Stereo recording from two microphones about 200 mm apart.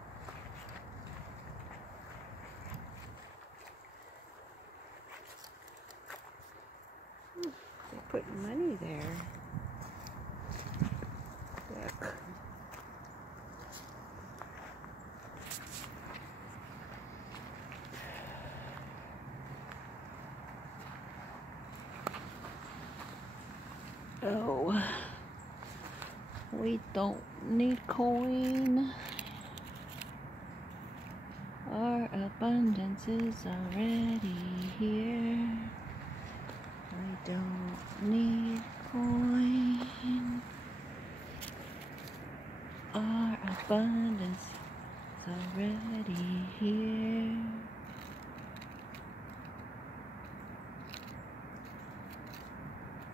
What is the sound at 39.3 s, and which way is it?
Music, centre (ahead or behind).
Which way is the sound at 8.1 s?
5° right (ahead or behind).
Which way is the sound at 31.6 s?
5° left (ahead or behind).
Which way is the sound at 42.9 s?
5° left (ahead or behind).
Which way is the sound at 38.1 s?
5° left (ahead or behind).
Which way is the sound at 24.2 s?
10° left (ahead or behind).